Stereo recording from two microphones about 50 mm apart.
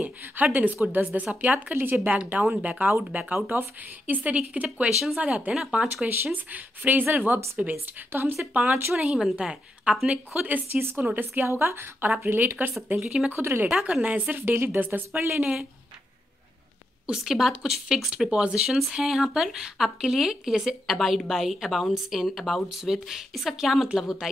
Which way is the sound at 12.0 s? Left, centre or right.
Right.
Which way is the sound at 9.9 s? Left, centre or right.
Right.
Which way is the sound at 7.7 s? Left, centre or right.
Right.